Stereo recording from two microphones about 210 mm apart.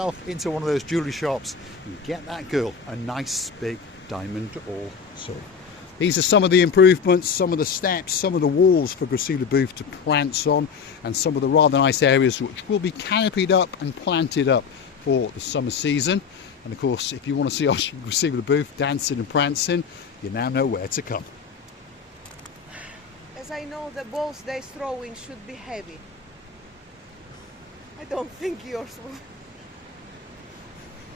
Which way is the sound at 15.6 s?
55° left (ahead or behind).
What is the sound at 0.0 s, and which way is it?
Speech, centre (ahead or behind).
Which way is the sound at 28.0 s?
Centre (ahead or behind).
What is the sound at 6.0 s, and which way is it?
Speech, 60° left (ahead or behind).